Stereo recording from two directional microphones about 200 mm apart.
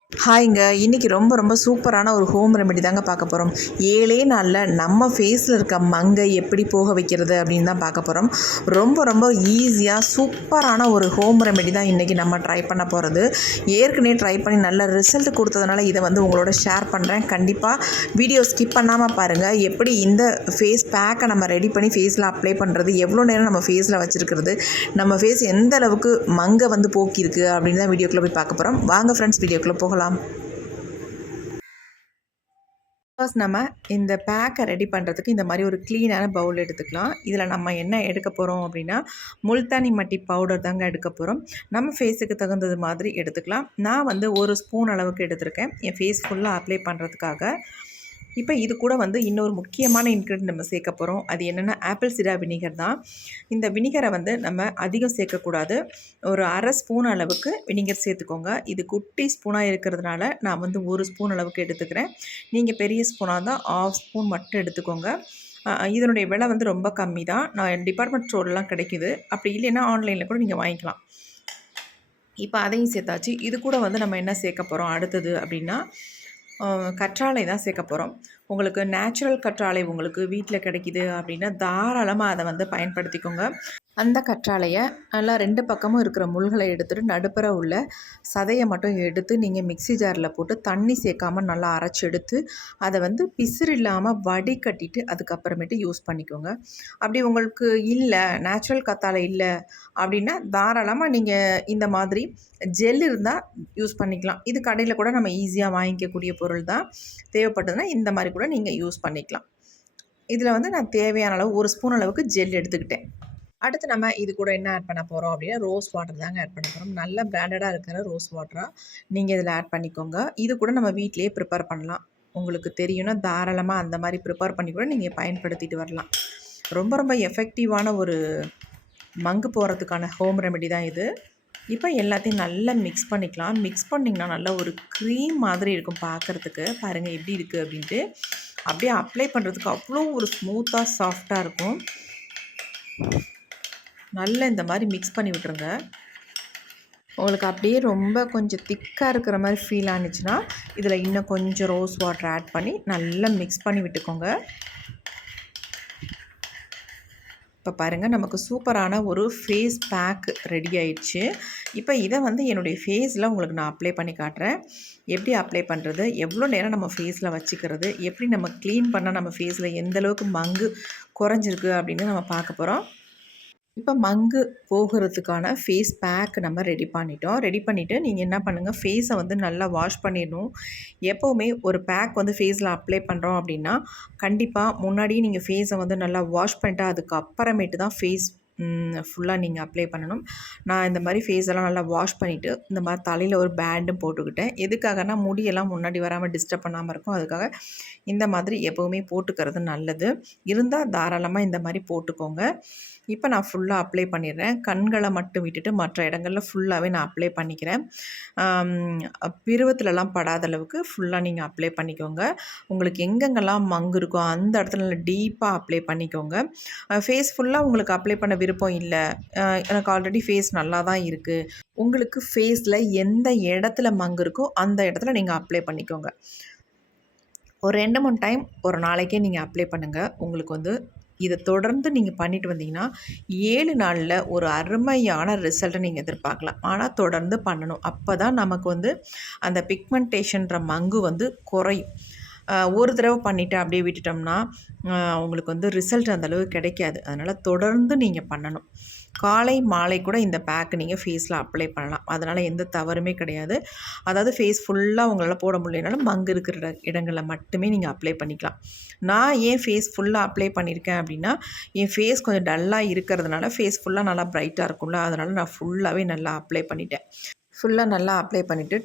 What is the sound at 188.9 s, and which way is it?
Speech, 5° left (ahead or behind).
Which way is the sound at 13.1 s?
20° left (ahead or behind).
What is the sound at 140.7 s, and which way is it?
Cutlery, 5° right (ahead or behind).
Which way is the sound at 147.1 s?
20° left (ahead or behind).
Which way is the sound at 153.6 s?
5° left (ahead or behind).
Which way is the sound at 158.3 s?
15° right (ahead or behind).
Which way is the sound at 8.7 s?
15° left (ahead or behind).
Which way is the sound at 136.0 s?
10° left (ahead or behind).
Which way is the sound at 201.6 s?
5° left (ahead or behind).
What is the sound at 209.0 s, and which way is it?
Speech, centre (ahead or behind).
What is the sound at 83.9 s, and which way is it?
Speech, 25° left (ahead or behind).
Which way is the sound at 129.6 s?
10° left (ahead or behind).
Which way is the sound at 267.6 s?
20° left (ahead or behind).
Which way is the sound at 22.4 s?
20° left (ahead or behind).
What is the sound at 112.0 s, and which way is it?
Speech, 10° left (ahead or behind).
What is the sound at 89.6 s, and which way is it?
Speech, 15° left (ahead or behind).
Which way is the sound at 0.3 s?
30° left (ahead or behind).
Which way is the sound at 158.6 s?
5° left (ahead or behind).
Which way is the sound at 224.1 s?
Centre (ahead or behind).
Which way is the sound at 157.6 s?
5° left (ahead or behind).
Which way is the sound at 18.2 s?
15° left (ahead or behind).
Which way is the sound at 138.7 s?
5° left (ahead or behind).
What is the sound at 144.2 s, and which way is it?
Cutlery, centre (ahead or behind).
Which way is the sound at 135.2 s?
5° left (ahead or behind).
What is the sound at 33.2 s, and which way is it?
Speech, 15° left (ahead or behind).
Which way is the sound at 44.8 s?
10° left (ahead or behind).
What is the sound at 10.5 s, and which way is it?
A woman's voice, 15° left (ahead or behind).